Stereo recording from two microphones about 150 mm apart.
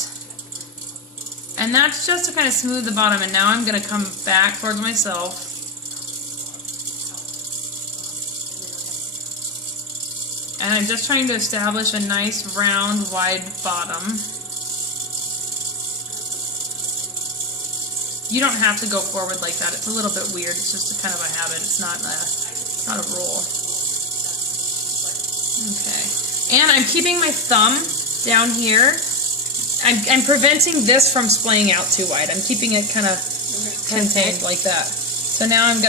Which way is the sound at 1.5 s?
15° right (ahead or behind).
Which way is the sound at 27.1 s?
40° right (ahead or behind).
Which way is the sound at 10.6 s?
20° right (ahead or behind).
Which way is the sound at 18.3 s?
20° right (ahead or behind).